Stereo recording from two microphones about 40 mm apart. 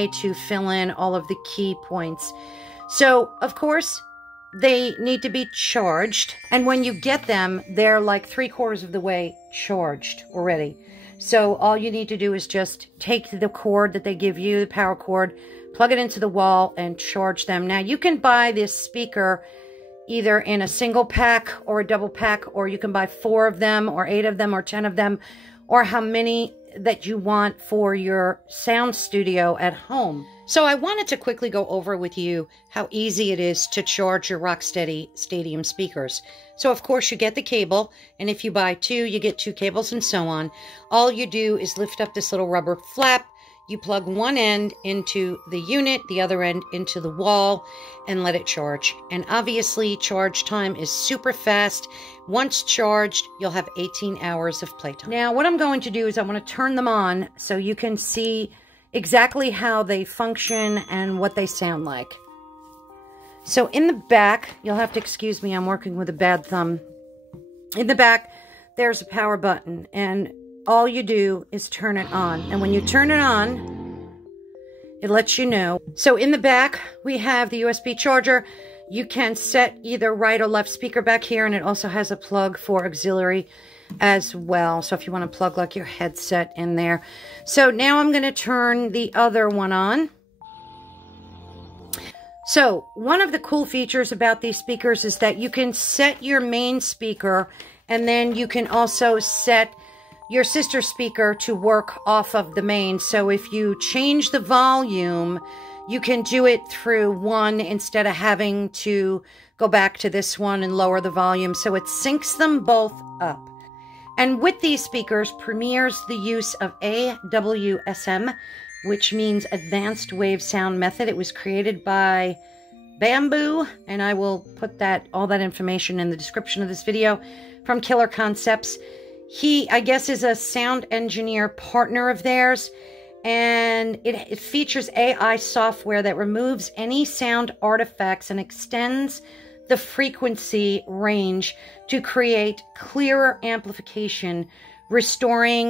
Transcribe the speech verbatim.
to fill in all of the key points. So, of course, they need to be charged. And when you get them, they're like three quarters of the way charged already. So all you need to do is just take the cord that they give you, the power cord, plug it into the wall and charge them. Now you can buy this speaker either in a single pack or a double pack, or you can buy four of them or eight of them or ten of them, or how many that you want for your sound studio at home. So I wanted to quickly go over with you how easy it is to charge your Rocksteady Stadium speakers. So of course you get the cable, and if you buy two, you get two cables and so on. All you do is lift up this little rubber flap, you plug one end into the unit, the other end into the wall, and let it charge. And obviously charge time is super fast. Once charged, you'll have eighteen hours of playtime. Now what I'm going to do is I want to turn them on so you can see exactly how they function and what they sound like. So in the back, you'll have to excuse me, I'm working with a bad thumb. In the back, there's a power button, and all you do is turn it on. And when you turn it on, it lets you know. So in the back, we have the U S B charger. You can set either right or left speaker back here, and it also has a plug for auxiliary as well. So if you want to plug like your headset in there. So now I'm going to turn the other one on. So one of the cool features about these speakers is that you can set your main speaker, and then you can also set your sister speaker to work off of the main. So if you change the volume, you can do it through one instead of having to go back to this one and lower the volume. So it syncs them both up. And with these speakers premieres the use of A W S M, which means Advanced Wave Sound Method. It was created by Bamboo, and I will put that all that information in the description of this video, from Killer Concepts. He, I guess, is a sound engineer partner of theirs, and it, it features A I software that removes any sound artifacts and extends the frequency range to create clearer amplification, restoring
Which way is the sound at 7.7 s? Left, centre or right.
Right.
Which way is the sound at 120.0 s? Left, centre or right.
Centre.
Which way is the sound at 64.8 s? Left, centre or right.
Right.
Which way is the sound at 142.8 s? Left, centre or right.
Left.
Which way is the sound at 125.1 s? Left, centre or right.
Right.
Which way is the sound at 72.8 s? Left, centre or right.
Right.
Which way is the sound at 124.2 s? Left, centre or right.
Centre.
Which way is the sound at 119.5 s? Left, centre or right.
Centre.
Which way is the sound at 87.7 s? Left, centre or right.
Left.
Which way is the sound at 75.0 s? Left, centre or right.
Right.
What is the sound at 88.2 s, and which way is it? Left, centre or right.
Speech, left.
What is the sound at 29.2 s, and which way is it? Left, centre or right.
Speech, centre.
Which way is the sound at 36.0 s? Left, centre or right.
Centre.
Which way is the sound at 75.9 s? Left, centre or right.
Right.